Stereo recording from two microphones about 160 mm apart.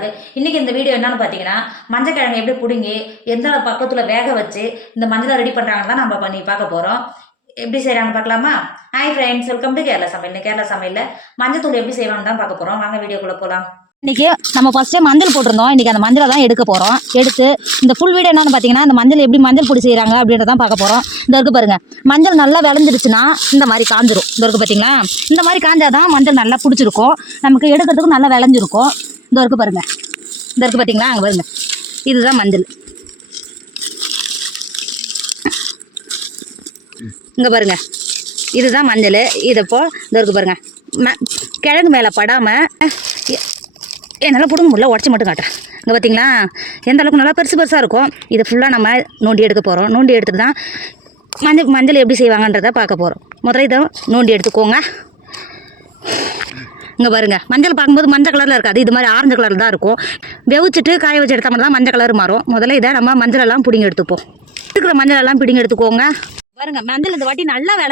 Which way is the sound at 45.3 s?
65° right (ahead or behind).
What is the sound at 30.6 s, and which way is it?
Speech, 35° right (ahead or behind).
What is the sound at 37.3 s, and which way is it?
Speech, 55° right (ahead or behind).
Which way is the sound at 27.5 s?
20° right (ahead or behind).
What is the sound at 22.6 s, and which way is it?
Speech, 30° right (ahead or behind).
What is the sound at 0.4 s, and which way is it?
A woman's voice, 60° left (ahead or behind).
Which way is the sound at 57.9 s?
65° right (ahead or behind).